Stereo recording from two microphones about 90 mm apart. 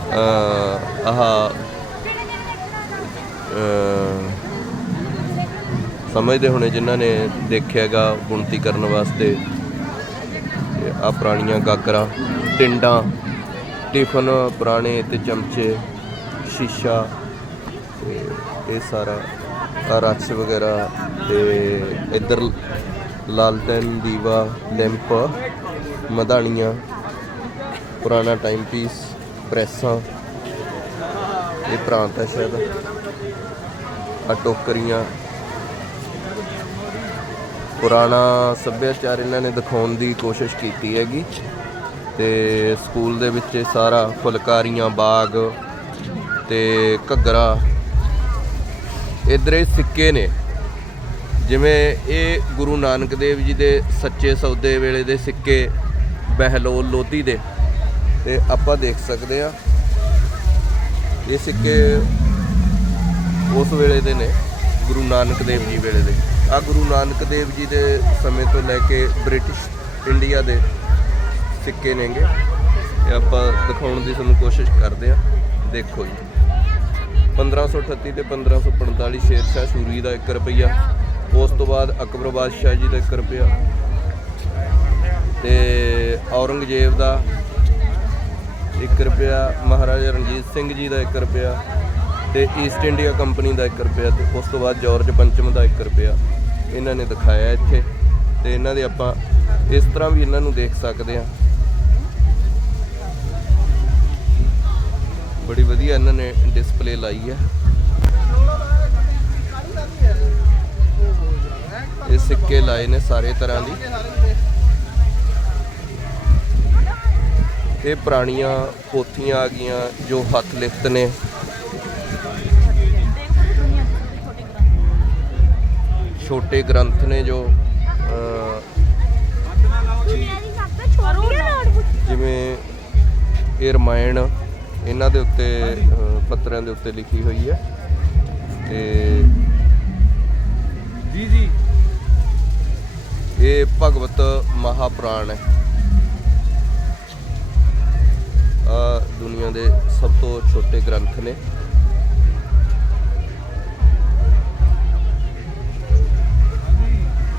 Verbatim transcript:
ਆਹ ਸਮਝਦੇ ਹੋਣੇ ਜਿਨ੍ਹਾਂ ਨੇ ਦੇਖਿਆਗਾ ਬੁਣਤੀ ਕਰਨ ਵਾਸਤੇ। ਆਹ ਪੁਰਾਣੀਆਂ ਗਾਗਰਾਂ, ਟਿੰਡਾਂ, ਟਿਫਨ ਪੁਰਾਣੇ ਅਤੇ ਚਮਚੇ, ਸ਼ੀਸ਼ਾ ਅਤੇ ਇਹ ਸਾਰਾ ਰਕਸ ਵਗੈਰਾ। ਅਤੇ ਇੱਧਰ ਲਾਲਟੈਨ, ਦੀਵਾ, ਲੈਂਪ, ਮਧਾਣੀਆਂ, ਪੁਰਾਣਾ ਟਾਈਮ ਪੀਸ, ਪ੍ਰੈਸਾਂ, ਇਹ ਪ੍ਰਾਂਤ ਹੈ ਸ਼ਾਇਦ। ਆ ਟੋਕਰੀਆਂ, ਪੁਰਾਣਾ ਸੱਭਿਆਚਾਰ ਇਹਨਾਂ ਨੇ ਦਿਖਾਉਣ ਦੀ ਕੋਸ਼ਿਸ਼ ਕੀਤੀ ਹੈਗੀ। ਅਤੇ ਸਕੂਲ ਦੇ ਵਿੱਚ ਸਾਰਾ ਫੁਲਕਾਰੀਆਂ, ਬਾਗ ਅਤੇ ਘੱਗਰਾ। ਇੱਧਰ ਇਹ ਸਿੱਕੇ ਨੇ, ਜਿਵੇਂ ਇਹ ਗੁਰੂ ਨਾਨਕ ਦੇਵ ਜੀ ਦੇ ਸੱਚੇ ਸੌਦੇ ਵੇਲੇ ਦੇ ਸਿੱਕੇ, ਬਹਿਲੋਲ ਲੋਧੀ ਦੇ। ਅਤੇ ਆਪਾਂ ਦੇਖ ਸਕਦੇ ਹਾਂ ਇਹ ਸਿੱਕੇ ਉਸ ਵੇਲੇ ਦੇ ਨੇ, ਗੁਰੂ ਨਾਨਕ ਦੇਵ ਜੀ ਵੇਲੇ ਦੇ। ਆ ਗੁਰੂ ਨਾਨਕ ਦੇਵ ਜੀ ਦੇ ਸਮੇਂ ਤੋਂ ਲੈ ਕੇ ਬ੍ਰਿਟਿਸ਼ ਇੰਡੀਆ ਦੇ ਸਿੱਕੇ ਨੇਗੇ। ਇਹ ਆਪਾਂ ਦਿਖਾਉਣ ਦੀ ਤੁਹਾਨੂੰ ਕੋਸ਼ਿਸ਼ ਕਰਦੇ ਹਾਂ। ਦੇਖੋ ਜੀ, ਪੰਦਰਾਂ ਸੌ ਅਠੱਤੀ ਅਤੇ ਪੰਦਰਾਂ ਸੌ ਪੰਤਾਲੀ ਸ਼ੇਰ ਸ਼ਾਹ ਸੂਰੀ ਦਾ ਇੱਕ ਰੁਪਈਆ। ਉਸ ਤੋਂ ਬਾਅਦ ਅਕਬਰ ਬਾਦਸ਼ਾਹ ਜੀ ਦਾ ਇੱਕ ਰੁਪਈਆ ਅਤੇ ਔਰੰਗਜ਼ੇਬ ਦਾ ਇੱਕ ਰੁਪਇਆ, ਮਹਾਰਾਜਾ ਰਣਜੀਤ ਸਿੰਘ ਜੀ ਦਾ ਇੱਕ ਰੁਪਇਆ ਅਤੇ ਈਸਟ ਇੰਡੀਆ ਕੰਪਨੀ ਦਾ ਇੱਕ ਰੁਪਇਆ ਅਤੇ ਉਸ ਤੋਂ ਬਾਅਦ ਜਾਰਜ ਪੰਚਮ ਦਾ ਇੱਕ ਰੁਪਇਆ ਇਹਨਾਂ ਨੇ ਦਿਖਾਇਆ ਇੱਥੇ। ਅਤੇ ਇਹਨਾਂ ਦੇ ਆਪਾਂ ਇਸ ਤਰ੍ਹਾਂ ਵੀ ਇਹਨਾਂ ਨੂੰ ਦੇਖ ਸਕਦੇ ਹਾਂ। ਬੜੀ ਵਧੀਆ ਇਹਨਾਂ ਨੇ ਡਿਸਪਲੇ ਲਾਈ ਹੈ। ਇਹ ਸਿੱਕੇ ਲਾਏ ਨੇ ਸਾਰੇ ਤਰ੍ਹਾਂ ਦੀ। ਇਹ ਪੁਰਾਣੀਆਂ ਪੋਥੀਆਂ ਆ ਗਈਆਂ ਜੋ ਹੱਥ ਲਿਖਤ ਨੇ। ਛੋਟੇ ਗ੍ਰੰਥ ਨੇ ਜੋ ਜਿਵੇਂ ਇਹ ਰਮਾਇਣ ਇਹਨਾਂ ਦੇ ਉੱਤੇ ਪੱਤਰਾਂ ਦੇ ਉੱਤੇ ਲਿਖੀ ਹੋਈ ਹੈ। ਅਤੇ ਜੀ ਜੀ ਇਹ ਭਗਵਤ ਮਹਾਪੁਰਾਣ ਹੈ। ਆ ਦੁਨੀਆ ਦੇ ਸਭ ਤੋਂ ਛੋਟੇ ਗ੍ਰੰਥ ਨੇ।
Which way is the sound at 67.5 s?
35° right (ahead or behind).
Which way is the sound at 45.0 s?
5° left (ahead or behind).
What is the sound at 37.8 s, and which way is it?
Speech, 30° left (ahead or behind).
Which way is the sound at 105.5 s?
5° right (ahead or behind).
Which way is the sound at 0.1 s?
Centre (ahead or behind).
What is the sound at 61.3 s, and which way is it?
Speech, 40° left (ahead or behind).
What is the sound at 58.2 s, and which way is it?
Speech, 30° left (ahead or behind).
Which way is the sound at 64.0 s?
10° left (ahead or behind).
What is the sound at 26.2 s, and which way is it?
Speech, 45° left (ahead or behind).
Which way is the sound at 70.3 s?
35° right (ahead or behind).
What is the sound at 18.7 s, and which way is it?
Speech, 25° left (ahead or behind).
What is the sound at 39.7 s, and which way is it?
Speech, 45° left (ahead or behind).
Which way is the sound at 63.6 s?
25° left (ahead or behind).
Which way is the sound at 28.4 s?
50° left (ahead or behind).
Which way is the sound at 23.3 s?
40° left (ahead or behind).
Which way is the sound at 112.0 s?
Centre (ahead or behind).